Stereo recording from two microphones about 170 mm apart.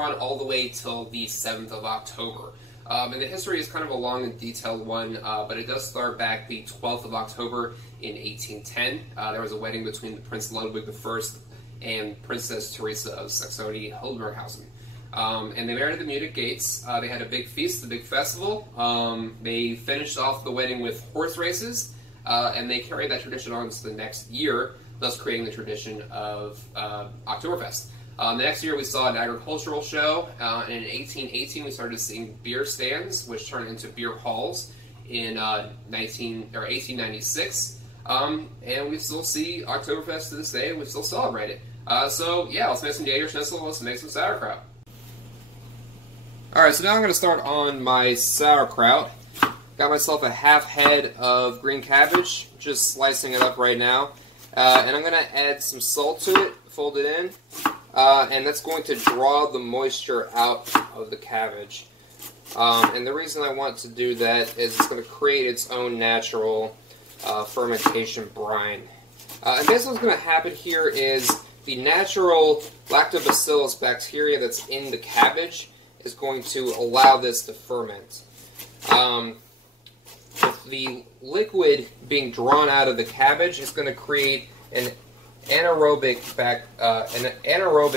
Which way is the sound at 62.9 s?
25° right (ahead or behind).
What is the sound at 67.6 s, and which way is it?
Speech, 25° right (ahead or behind).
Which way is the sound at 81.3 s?
30° right (ahead or behind).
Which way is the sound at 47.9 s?
30° right (ahead or behind).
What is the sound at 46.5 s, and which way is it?
Speech, 70° right (ahead or behind).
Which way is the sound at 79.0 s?
25° right (ahead or behind).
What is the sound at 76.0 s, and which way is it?
Speech, 30° right (ahead or behind).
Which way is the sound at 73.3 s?
30° right (ahead or behind).